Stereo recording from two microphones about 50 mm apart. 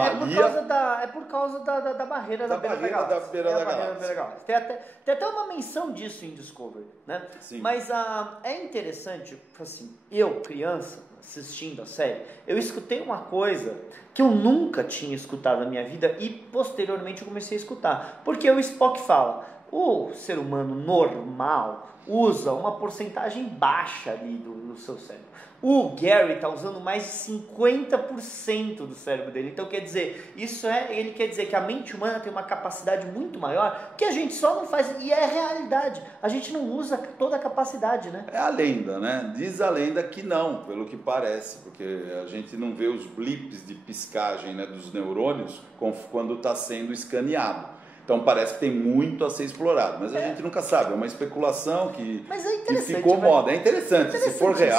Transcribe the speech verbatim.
É por causa da, é por causa da, da, da barreira da, da beira barreira da galáxia. Da beira é da galáxia. Beira da galáxia. Tem, até, tem até uma menção disso em Discovery, né? Sim. Mas ah, é interessante, assim, eu, criança, assistindo a série, eu escutei uma coisa que eu nunca tinha escutado na minha vida e posteriormente eu comecei a escutar. Porque o Spock fala, o ser humano normal usa uma porcentagem baixa ali do, do seu cérebro. O Gary está usando mais de cinquenta por cento do cérebro dele. Então, quer dizer, isso é, ele quer dizer que a mente humana tem uma capacidade muito maior que a gente só não faz, e é realidade. A gente não usa toda a capacidade, né? É a lenda, né? Diz a lenda que não, pelo que parece, porque a gente não vê os blips de piscagem, né, dos neurônios quando está sendo escaneado. Então parece que tem muito a ser explorado, mas a é. gente nunca sabe, é uma especulação que, mas é que ficou moda. É interessante, interessante, se for real...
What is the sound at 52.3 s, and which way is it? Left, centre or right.
A woman's voice, left.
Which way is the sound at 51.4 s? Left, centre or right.
Right.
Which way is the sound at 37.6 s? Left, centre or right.
Left.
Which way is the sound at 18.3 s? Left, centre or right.
Left.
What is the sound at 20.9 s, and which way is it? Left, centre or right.
A woman's voice, left.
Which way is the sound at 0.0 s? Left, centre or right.
Right.